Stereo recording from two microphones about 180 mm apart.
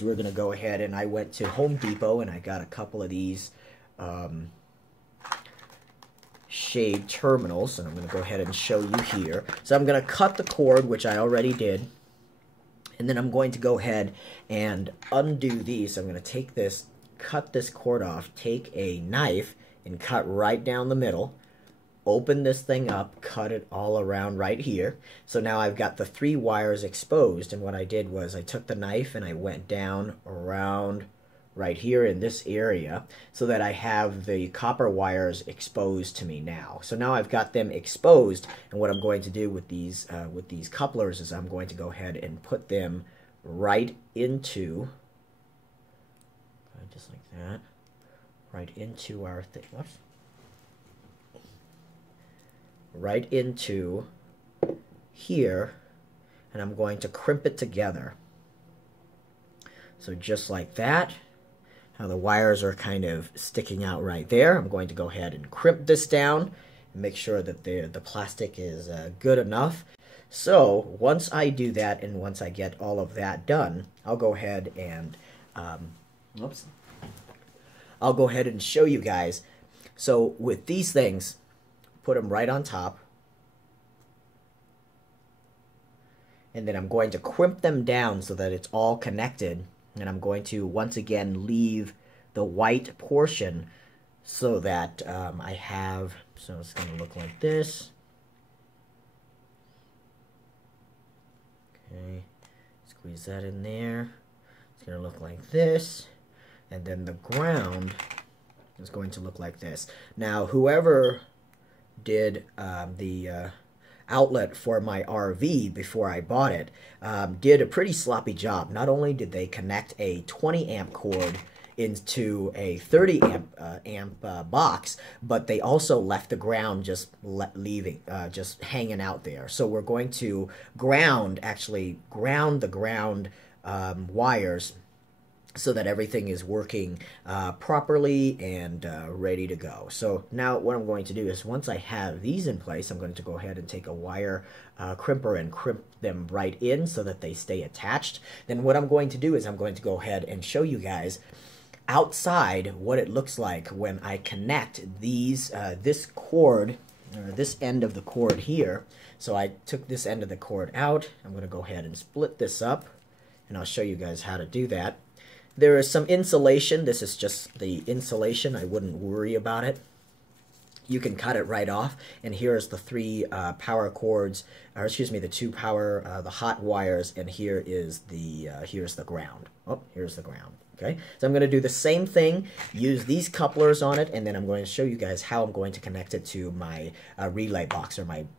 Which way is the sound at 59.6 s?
5° left (ahead or behind).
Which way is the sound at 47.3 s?
Centre (ahead or behind).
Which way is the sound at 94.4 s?
5° left (ahead or behind).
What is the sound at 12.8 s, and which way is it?
Speech, centre (ahead or behind).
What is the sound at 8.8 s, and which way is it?
Speech, 25° right (ahead or behind).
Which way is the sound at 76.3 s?
5° left (ahead or behind).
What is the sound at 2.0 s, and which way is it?
Speech, centre (ahead or behind).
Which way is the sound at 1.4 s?
35° right (ahead or behind).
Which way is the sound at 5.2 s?
15° right (ahead or behind).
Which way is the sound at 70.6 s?
5° left (ahead or behind).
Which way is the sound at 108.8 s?
Centre (ahead or behind).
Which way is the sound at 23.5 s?
5° left (ahead or behind).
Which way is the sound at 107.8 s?
35° right (ahead or behind).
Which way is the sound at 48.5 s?
Centre (ahead or behind).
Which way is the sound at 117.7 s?
Centre (ahead or behind).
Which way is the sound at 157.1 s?
10° right (ahead or behind).